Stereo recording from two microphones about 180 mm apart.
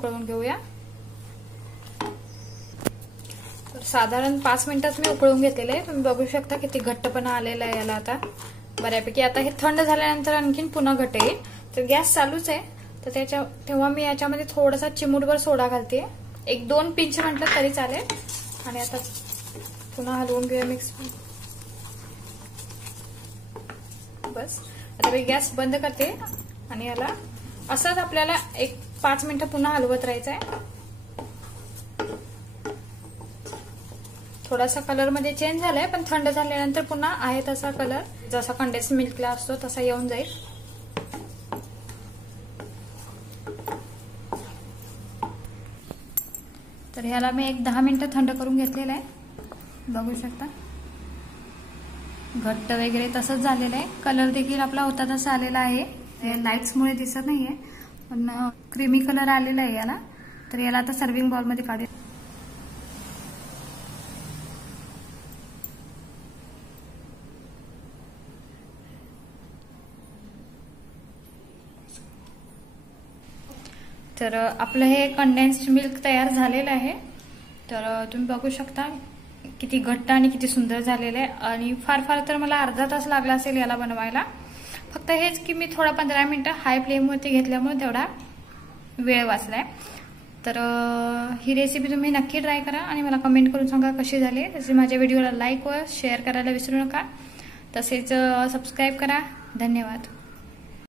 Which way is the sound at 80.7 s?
5° left (ahead or behind).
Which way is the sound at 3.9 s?
5° left (ahead or behind).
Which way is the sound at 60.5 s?
15° left (ahead or behind).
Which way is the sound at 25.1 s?
5° left (ahead or behind).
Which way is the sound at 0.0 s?
Centre (ahead or behind).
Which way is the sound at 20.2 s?
10° left (ahead or behind).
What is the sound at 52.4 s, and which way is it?
A woman's voice, 10° left (ahead or behind).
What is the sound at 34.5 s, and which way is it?
A woman's voice, 5° left (ahead or behind).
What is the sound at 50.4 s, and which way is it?
A woman's voice, 15° left (ahead or behind).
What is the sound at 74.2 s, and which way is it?
A woman's voice, 5° right (ahead or behind).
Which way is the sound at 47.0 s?
5° left (ahead or behind).